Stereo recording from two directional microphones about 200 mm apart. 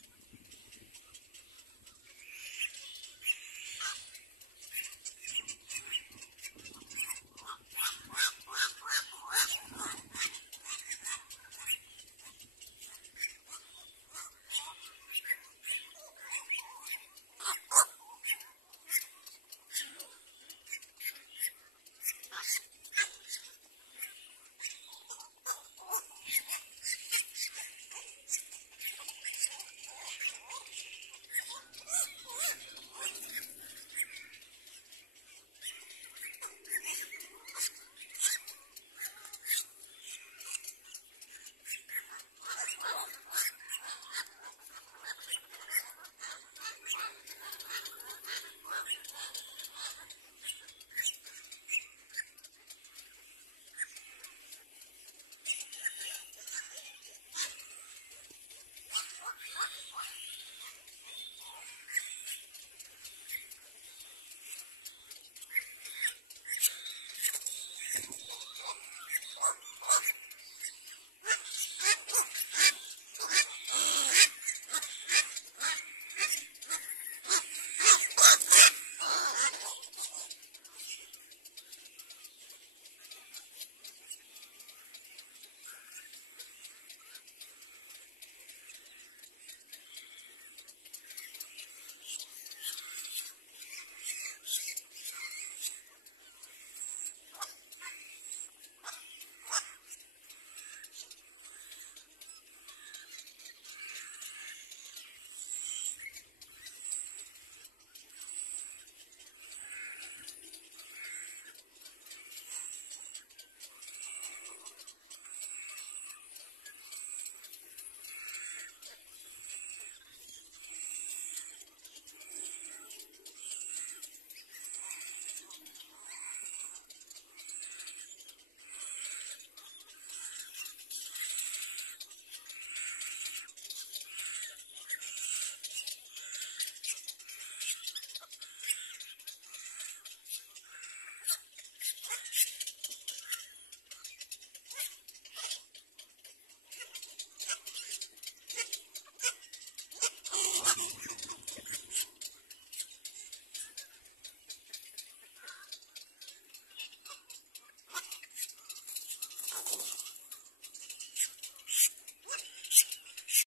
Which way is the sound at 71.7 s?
45° right (ahead or behind).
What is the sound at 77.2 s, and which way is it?
Dog, 50° right (ahead or behind).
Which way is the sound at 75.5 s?
50° right (ahead or behind).